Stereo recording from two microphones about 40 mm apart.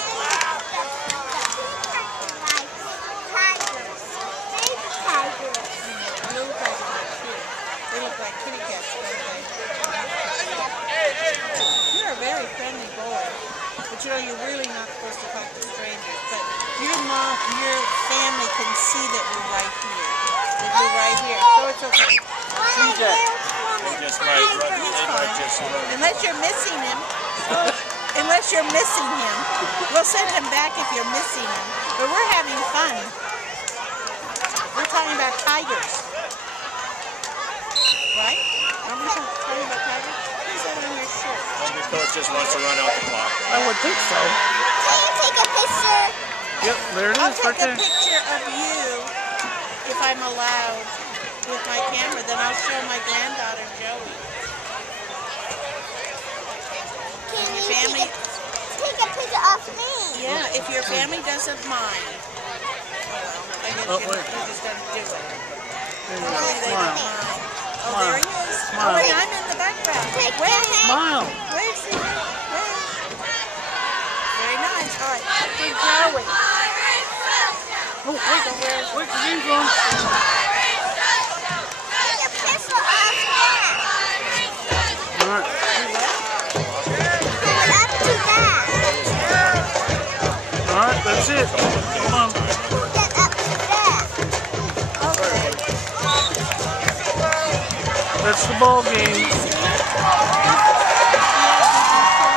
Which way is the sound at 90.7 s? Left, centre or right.
Centre.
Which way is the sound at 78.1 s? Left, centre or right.
Right.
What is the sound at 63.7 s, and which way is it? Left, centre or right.
Speech, right.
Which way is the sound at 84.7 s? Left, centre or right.
Centre.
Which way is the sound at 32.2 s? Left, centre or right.
Right.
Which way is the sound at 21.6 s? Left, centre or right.
Right.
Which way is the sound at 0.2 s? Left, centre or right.
Centre.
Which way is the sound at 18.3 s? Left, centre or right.
Left.